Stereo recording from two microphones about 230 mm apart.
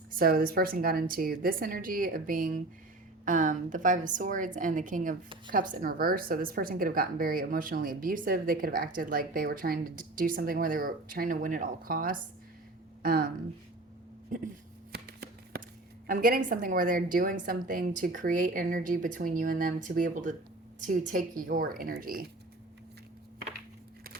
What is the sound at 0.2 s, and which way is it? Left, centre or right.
A woman's voice, right.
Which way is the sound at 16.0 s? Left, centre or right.
Right.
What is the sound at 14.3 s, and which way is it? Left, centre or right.
A woman's voice, right.